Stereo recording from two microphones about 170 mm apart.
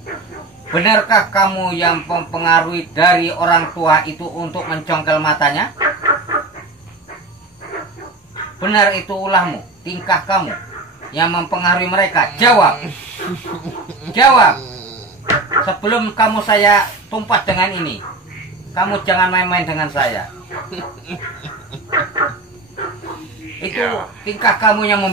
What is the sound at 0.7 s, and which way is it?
Speech, 25° left (ahead or behind).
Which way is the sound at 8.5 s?
25° left (ahead or behind).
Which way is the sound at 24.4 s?
25° left (ahead or behind).